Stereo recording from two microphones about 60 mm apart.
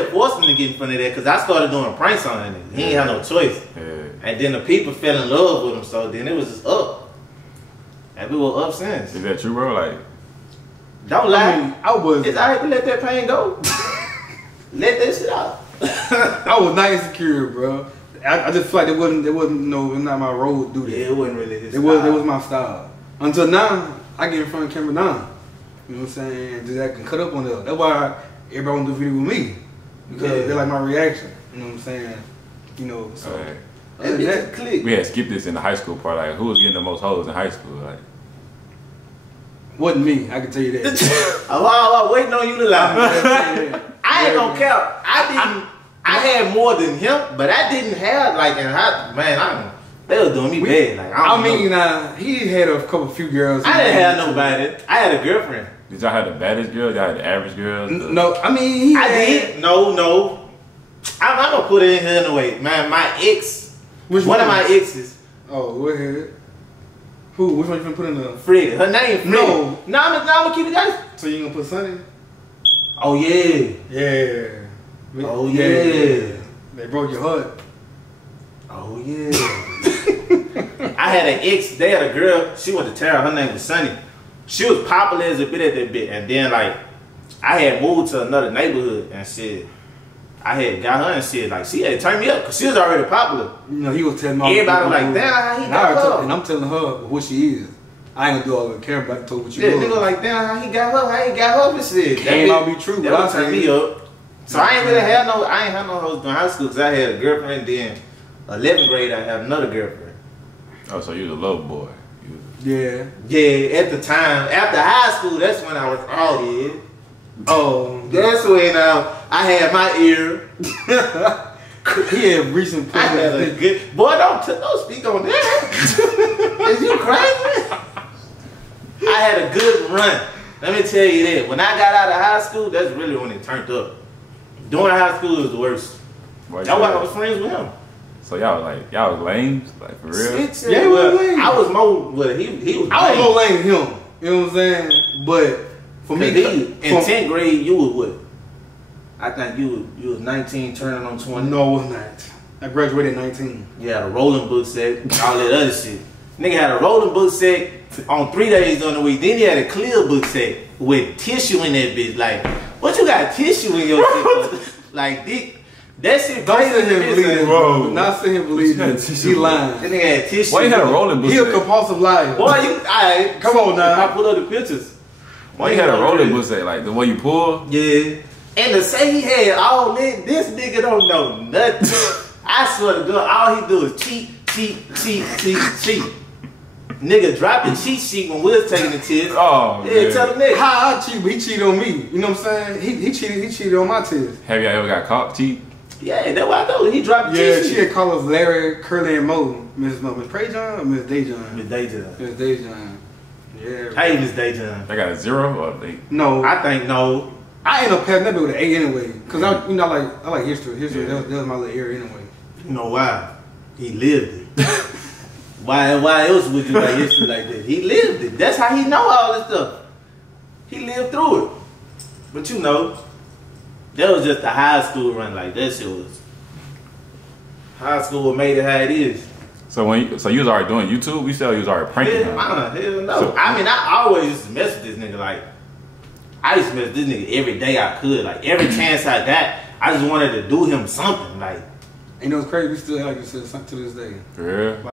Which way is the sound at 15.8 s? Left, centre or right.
Centre.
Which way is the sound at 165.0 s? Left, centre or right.
Centre.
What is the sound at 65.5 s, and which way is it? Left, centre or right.
A man's voice, centre.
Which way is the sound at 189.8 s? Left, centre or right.
Centre.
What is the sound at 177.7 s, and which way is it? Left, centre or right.
A man's voice, centre.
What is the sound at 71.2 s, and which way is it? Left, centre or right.
A man's voice, centre.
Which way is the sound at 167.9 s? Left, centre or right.
Centre.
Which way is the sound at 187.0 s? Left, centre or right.
Centre.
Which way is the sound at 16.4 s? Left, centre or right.
Centre.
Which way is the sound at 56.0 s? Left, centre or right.
Right.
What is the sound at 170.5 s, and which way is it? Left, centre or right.
A man's voice, centre.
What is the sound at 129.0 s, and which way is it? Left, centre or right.
A man's voice, centre.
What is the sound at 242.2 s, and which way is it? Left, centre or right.
A man's voice, centre.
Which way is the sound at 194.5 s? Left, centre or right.
Centre.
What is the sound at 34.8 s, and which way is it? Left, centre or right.
A man's voice, centre.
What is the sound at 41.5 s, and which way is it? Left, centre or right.
A man's voice, centre.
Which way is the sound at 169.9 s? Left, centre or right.
Centre.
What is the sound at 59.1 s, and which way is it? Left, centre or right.
Speech, centre.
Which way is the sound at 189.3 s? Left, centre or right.
Right.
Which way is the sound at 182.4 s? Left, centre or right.
Centre.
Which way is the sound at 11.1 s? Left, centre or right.
Centre.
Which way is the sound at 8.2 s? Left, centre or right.
Centre.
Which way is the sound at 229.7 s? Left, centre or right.
Right.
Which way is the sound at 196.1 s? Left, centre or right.
Centre.